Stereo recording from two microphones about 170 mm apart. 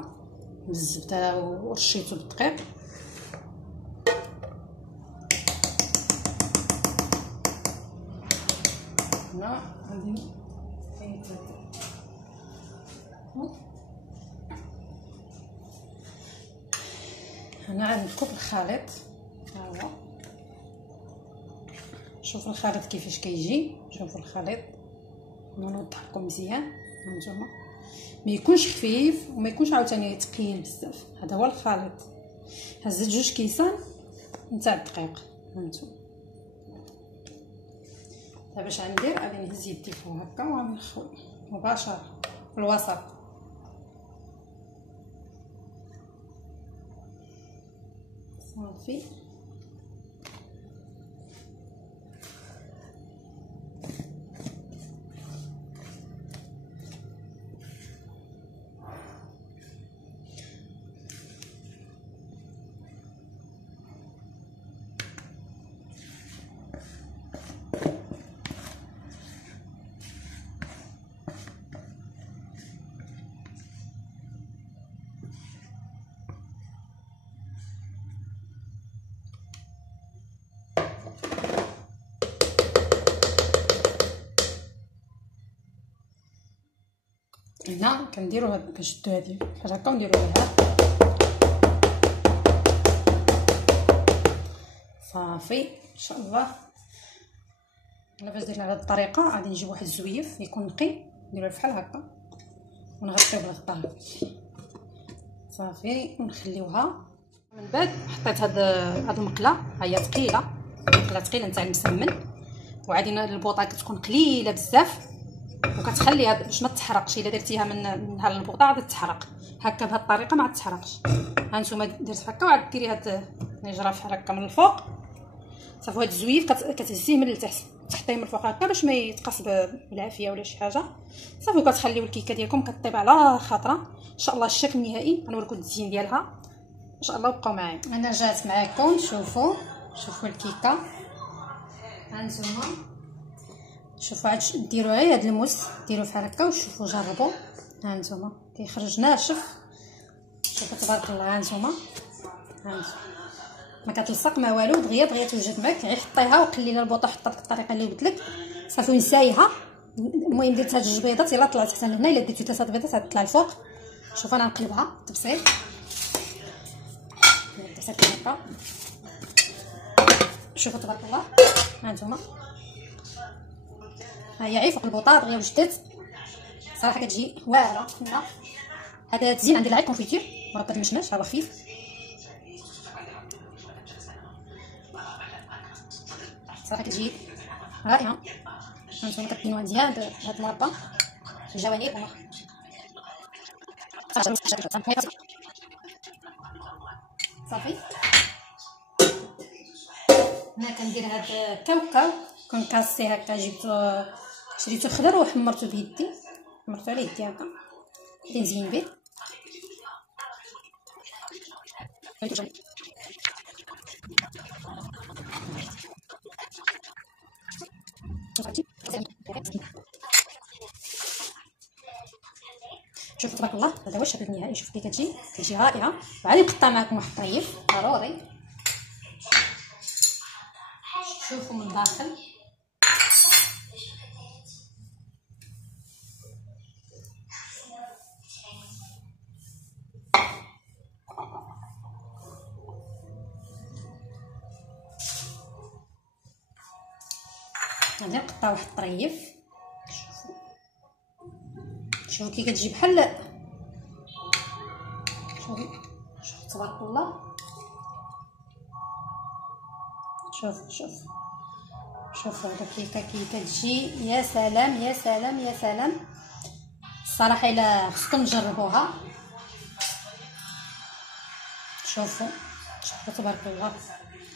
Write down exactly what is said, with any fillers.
نزلتها ورشيته بالدقيق. هنا عندي هنا عندكم الخليط، ها هو. شوفوا الخليط كيفاش كيجي، شوفوا الخليط نوضح لكم مزيان هانتوما، ما يكونش خفيف وما يكونش عاوتاني ثقيل بزاف. هذا هو الخليط. هزيت جوج كيسان نتاع الدقيق هانتوما. دابا اش غندير؟ غادي نهز يدي فوق هكا وغادي نخوي مباشره في الوسط. صافي هنا كنديرو هاد كنشدو هادي بحال هكا ونديرو لها صافي ان شاء الله. انا باش درنا بهاد الطريقه غادي نجيب واحد الزويف يكون نقي نديروه بحال هكا ونغطيو بالغطاء صافي ونخليوها. من بعد حطيت هاد هاد المقله، هي ثقيله، مقله ثقيله نتاع المسمن، وعادي البوطه كتكون قليله بزاف وكتخليها باش ما تحرقش. الا درتيها من نهار البوطه غادي تحرق، هكا بهاد الطريقه ما تحرقش. هانتوما درت هكا وعاد ديري هاد نجره بحال هكا من الفوق صافي. هاد الزويف كتهزيه من التحت تحطيه من الفوق هكا باش ما يتقص بالعافيه ولا شي حاجه صافي. وكتخليو الكيكه ديالكم كطيب على خاطره ان شاء الله. الشكل النهائي غنوريكم التزيين ديالها ان شاء الله. بقاو معايا. انا جات معاكم شوفوا شوفوا الكيكه هانتوما. شوفوا عاد ديروا غير هاد الموس ديروا بحال هكا وشوفوا جربوا هانتوما كيخرج ناشف. شوفوا تبارك الله هانتوما هانتوما ما كتلصق ما والو، دغيا دغيا توجد معك. غير حطيها وقلي لها البوطه حطها بالطريقه اللي قلت لك صافي ونسايها. المهم درت هاد جوج بيضات يلا طلعت حتى لهنا. الا ديتو ثلاثه بيضات غتطلع الفوق. شوف انا نقلبها تبسيط درتها هكا. شوفوا تبارك الله هانتوما هي عي فوق البوطه دغيا وجدت صراحه كتجي واعره. هنا هذا تزين عندي العيب كونفيتير مربى المشماش، هذا خفيف صراحه كتجي رائعه. هانتوما كدينوها مزيان بهذا المربى الجوانب هما صافي. هنا كندير هاد الكاوكاو كون كاسي هكا، جبتو شريتو خضر وحمرتو بيدي، حمرتو على يدي هكا غادي نزين به. شوفوا تبارك الله هذا هو الشكل النهائي. شوف كي كتجي كتجي رائعه. وعادي نقطع معكم واحد الطريف ضروري. شوفوا من الداخل غادي نقطع واحد الطريف. شوفوا شوفوا كي كتجي بحال شوفوا شوفوا تبارك الله. شوفوا شوفوا شوفوا هذا الكيكه كي كتجي يا سلام يا سلام يا سلام. الصراحه الا خصكم تجربوها. شوفوا شوفوا تبارك الله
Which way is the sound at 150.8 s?
40° left (ahead or behind).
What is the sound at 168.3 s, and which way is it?
A woman's voice, 30° left (ahead or behind).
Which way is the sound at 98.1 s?
50° left (ahead or behind).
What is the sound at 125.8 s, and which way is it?
Speech, 5° left (ahead or behind).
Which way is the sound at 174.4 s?
40° left (ahead or behind).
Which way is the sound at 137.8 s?
50° left (ahead or behind).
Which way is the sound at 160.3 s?
35° left (ahead or behind).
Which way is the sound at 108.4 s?
5° left (ahead or behind).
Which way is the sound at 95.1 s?
50° left (ahead or behind).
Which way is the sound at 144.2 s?
40° left (ahead or behind).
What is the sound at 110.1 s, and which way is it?
Dishes, 10° left (ahead or behind).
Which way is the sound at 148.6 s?
45° left (ahead or behind).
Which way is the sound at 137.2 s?
10° left (ahead or behind).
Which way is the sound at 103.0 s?
50° left (ahead or behind).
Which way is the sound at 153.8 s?
40° left (ahead or behind).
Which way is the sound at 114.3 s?
5° left (ahead or behind).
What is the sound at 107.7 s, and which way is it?
Dishes, 5° left (ahead or behind).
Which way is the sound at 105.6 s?
60° left (ahead or behind).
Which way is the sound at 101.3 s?
55° left (ahead or behind).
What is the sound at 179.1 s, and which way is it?
A woman's voice, 35° left (ahead or behind).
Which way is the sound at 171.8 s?
40° left (ahead or behind).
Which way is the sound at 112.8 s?
Centre (ahead or behind).